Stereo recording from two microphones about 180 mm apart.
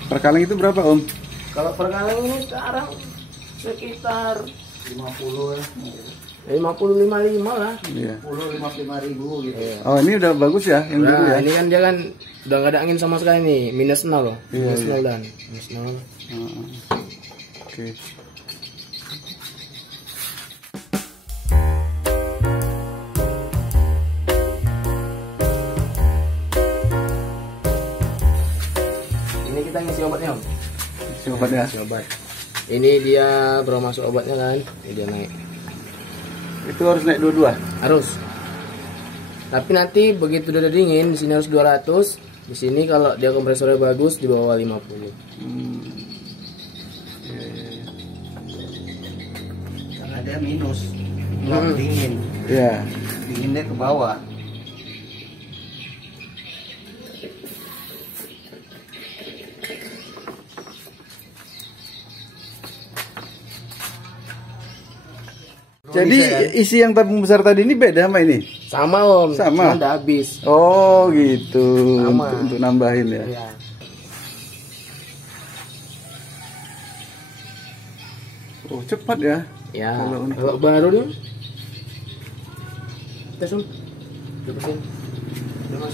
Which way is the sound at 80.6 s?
80° left.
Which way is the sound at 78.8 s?
5° left (ahead or behind).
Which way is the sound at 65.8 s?
25° left (ahead or behind).